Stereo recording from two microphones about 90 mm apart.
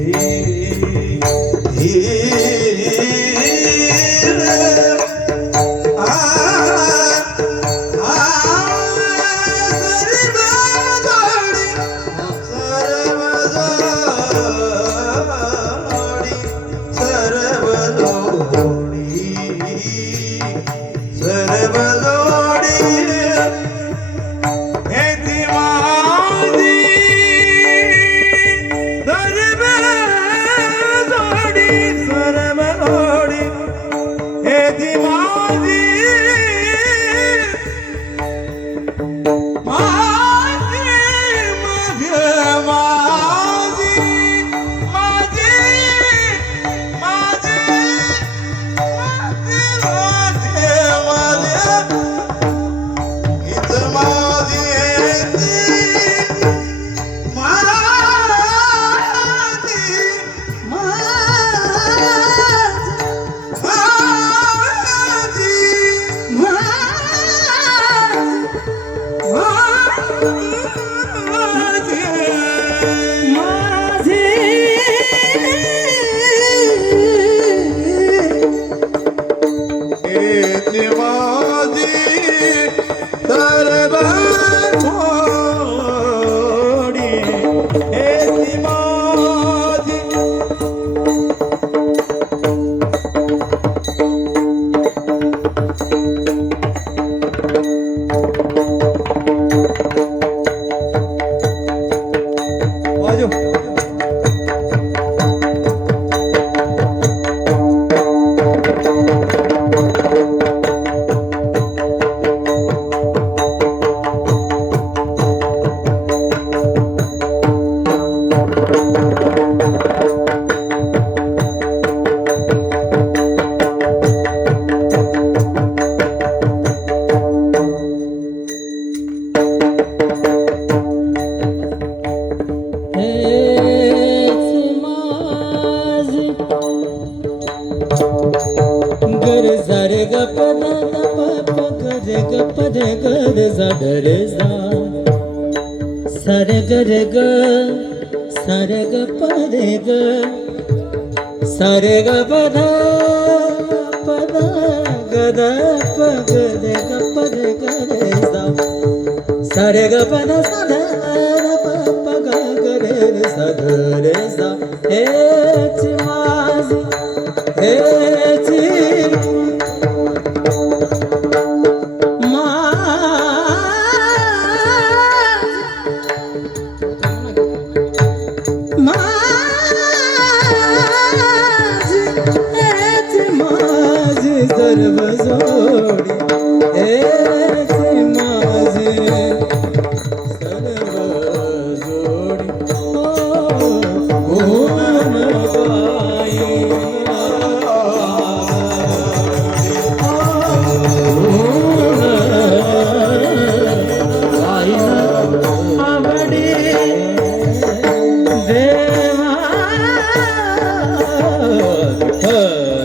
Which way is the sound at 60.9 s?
55° left (ahead or behind).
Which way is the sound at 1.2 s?
40° left (ahead or behind).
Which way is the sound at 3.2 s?
20° left (ahead or behind).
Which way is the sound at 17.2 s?
15° right (ahead or behind).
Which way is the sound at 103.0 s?
35° left (ahead or behind).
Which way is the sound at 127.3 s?
15° right (ahead or behind).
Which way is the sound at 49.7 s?
10° right (ahead or behind).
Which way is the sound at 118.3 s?
25° left (ahead or behind).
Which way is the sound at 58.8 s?
10° right (ahead or behind).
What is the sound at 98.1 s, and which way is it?
Music, 35° left (ahead or behind).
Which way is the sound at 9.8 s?
20° right (ahead or behind).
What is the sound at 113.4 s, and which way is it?
Music, 30° left (ahead or behind).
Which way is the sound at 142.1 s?
55° left (ahead or behind).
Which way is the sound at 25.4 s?
30° left (ahead or behind).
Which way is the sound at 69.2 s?
40° left (ahead or behind).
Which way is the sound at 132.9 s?
50° left (ahead or behind).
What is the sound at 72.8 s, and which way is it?
Music, 30° left (ahead or behind).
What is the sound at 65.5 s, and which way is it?
Music, 35° left (ahead or behind).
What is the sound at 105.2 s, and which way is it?
Music, 35° left (ahead or behind).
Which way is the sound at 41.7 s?
35° left (ahead or behind).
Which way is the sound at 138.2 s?
65° left (ahead or behind).